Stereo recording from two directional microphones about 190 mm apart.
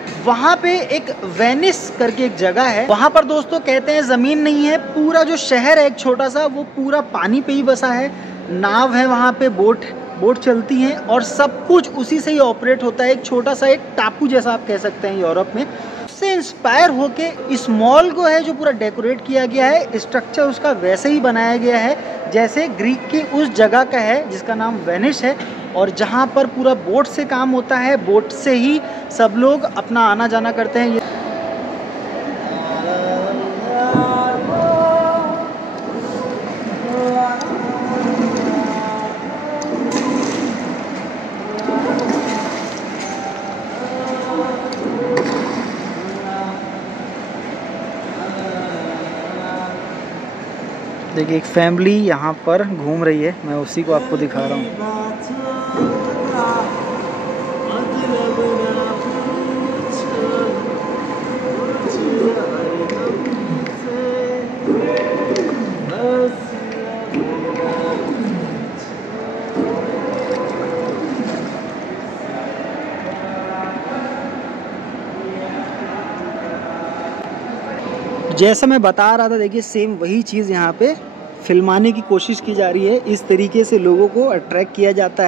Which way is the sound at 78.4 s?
35° right (ahead or behind).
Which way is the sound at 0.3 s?
Centre (ahead or behind).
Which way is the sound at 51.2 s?
5° right (ahead or behind).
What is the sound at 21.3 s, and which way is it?
Speech, centre (ahead or behind).